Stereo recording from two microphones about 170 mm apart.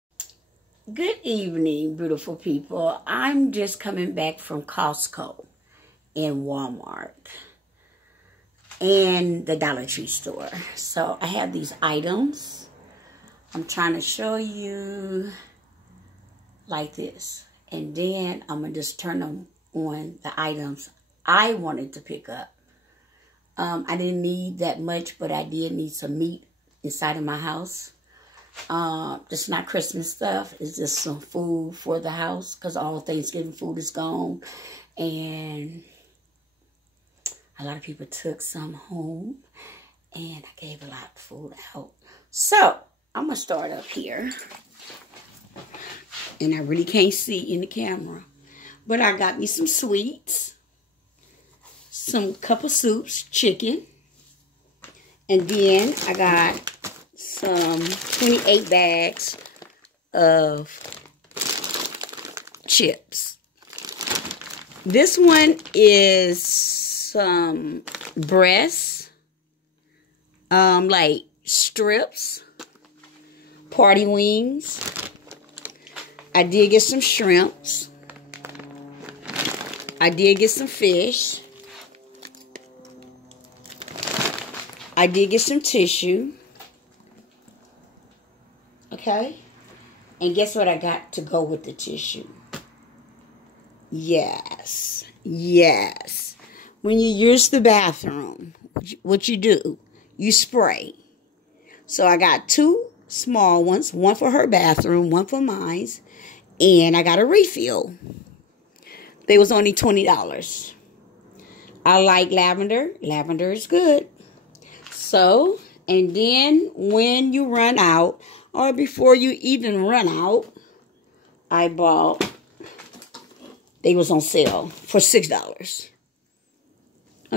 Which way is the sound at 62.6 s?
60° left (ahead or behind).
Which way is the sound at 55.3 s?
50° left (ahead or behind).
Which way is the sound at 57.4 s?
65° left (ahead or behind).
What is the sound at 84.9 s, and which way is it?
Speech, 45° left (ahead or behind).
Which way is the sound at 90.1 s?
50° left (ahead or behind).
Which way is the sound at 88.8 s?
50° left (ahead or behind).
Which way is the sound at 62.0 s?
15° right (ahead or behind).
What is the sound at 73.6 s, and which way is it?
Speech, 65° left (ahead or behind).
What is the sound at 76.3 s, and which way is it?
Speech, 60° left (ahead or behind).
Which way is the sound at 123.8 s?
50° left (ahead or behind).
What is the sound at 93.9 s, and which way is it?
Speech, 50° left (ahead or behind).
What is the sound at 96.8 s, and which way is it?
Speech, 25° left (ahead or behind).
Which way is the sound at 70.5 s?
60° left (ahead or behind).